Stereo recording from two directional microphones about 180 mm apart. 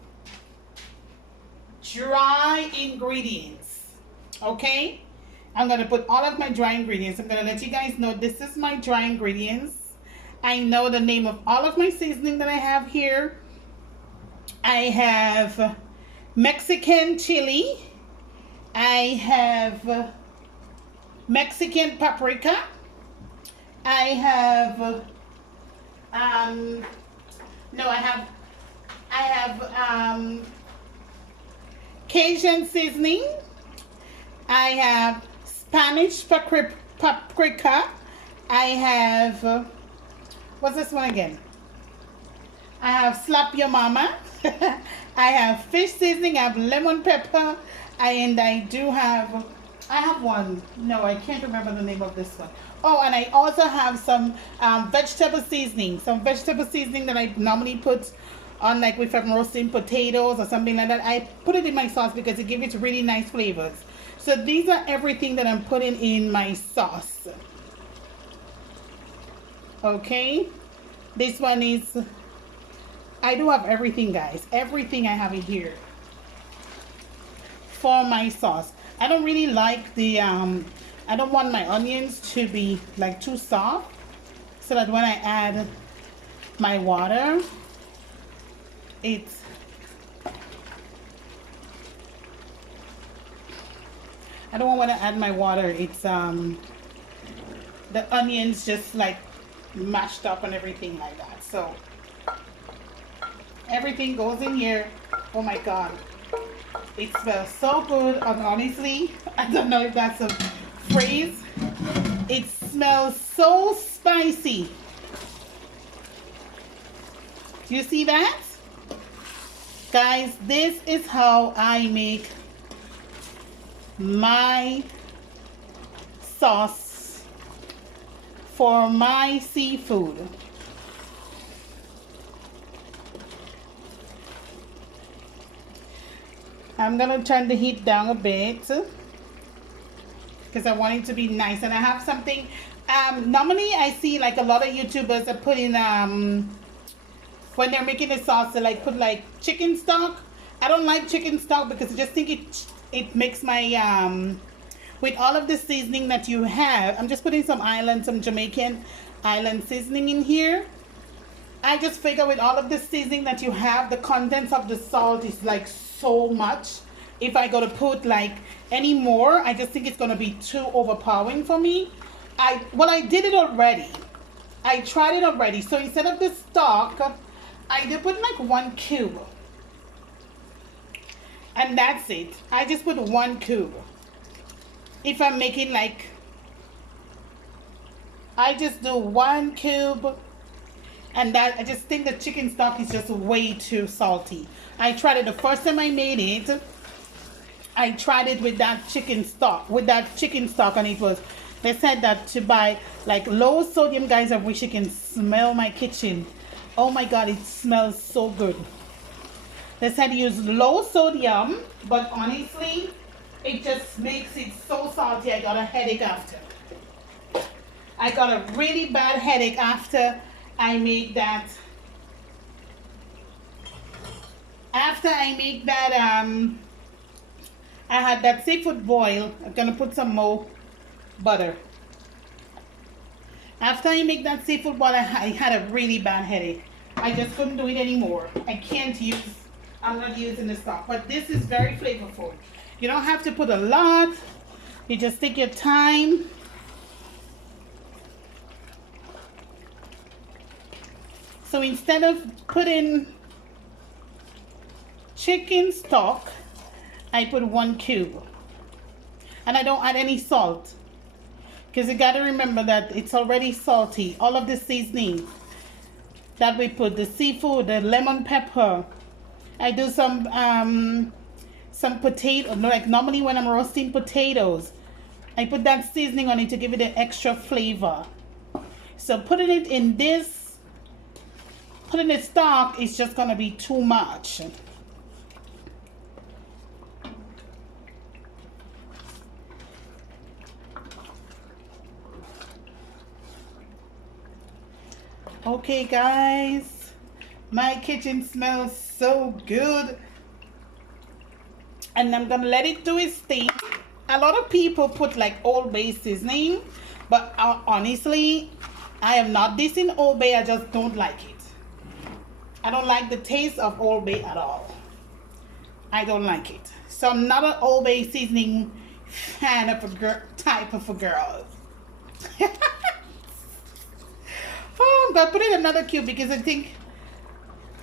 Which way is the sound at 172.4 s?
35° right (ahead or behind).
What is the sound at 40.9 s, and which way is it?
A woman's voice, 35° right (ahead or behind).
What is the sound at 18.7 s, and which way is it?
A woman's voice, 35° right (ahead or behind).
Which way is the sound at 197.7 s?
35° right (ahead or behind).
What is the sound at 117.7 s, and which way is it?
A woman's voice, 35° right (ahead or behind).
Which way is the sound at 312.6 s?
35° right (ahead or behind).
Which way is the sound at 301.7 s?
40° right (ahead or behind).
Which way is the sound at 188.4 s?
25° right (ahead or behind).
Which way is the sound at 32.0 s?
35° right (ahead or behind).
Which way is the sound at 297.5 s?
40° right (ahead or behind).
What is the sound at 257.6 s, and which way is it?
A woman's voice, 35° right (ahead or behind).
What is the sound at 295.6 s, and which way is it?
A woman's voice, 35° right (ahead or behind).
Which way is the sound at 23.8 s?
40° right (ahead or behind).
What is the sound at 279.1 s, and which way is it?
A woman's voice, 35° right (ahead or behind).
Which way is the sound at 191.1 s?
35° right (ahead or behind).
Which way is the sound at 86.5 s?
35° right (ahead or behind).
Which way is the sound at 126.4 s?
35° right (ahead or behind).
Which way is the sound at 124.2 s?
35° right (ahead or behind).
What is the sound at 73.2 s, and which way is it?
A woman's voice, 30° right (ahead or behind).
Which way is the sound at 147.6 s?
35° right (ahead or behind).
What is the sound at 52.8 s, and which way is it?
Speech, 40° right (ahead or behind).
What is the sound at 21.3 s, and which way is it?
A woman's voice, 40° right (ahead or behind).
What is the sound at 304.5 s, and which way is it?
A woman's voice, 35° right (ahead or behind).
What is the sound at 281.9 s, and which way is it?
A woman's voice, 35° right (ahead or behind).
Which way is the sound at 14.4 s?
35° right (ahead or behind).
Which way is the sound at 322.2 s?
40° right (ahead or behind).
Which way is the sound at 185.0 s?
35° right (ahead or behind).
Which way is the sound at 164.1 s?
35° right (ahead or behind).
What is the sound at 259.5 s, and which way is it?
A woman's voice, 35° right (ahead or behind).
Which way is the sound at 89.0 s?
35° right (ahead or behind).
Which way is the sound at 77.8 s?
35° right (ahead or behind).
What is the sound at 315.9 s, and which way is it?
A woman's voice, 45° right (ahead or behind).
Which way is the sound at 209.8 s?
35° right (ahead or behind).